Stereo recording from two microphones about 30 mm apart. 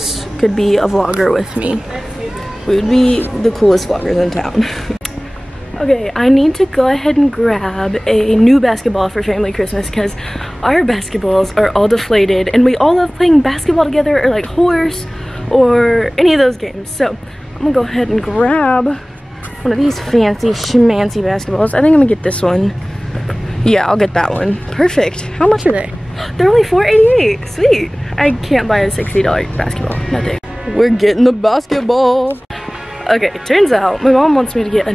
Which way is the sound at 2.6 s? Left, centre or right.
Centre.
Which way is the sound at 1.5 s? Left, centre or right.
Right.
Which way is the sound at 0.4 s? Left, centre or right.
Centre.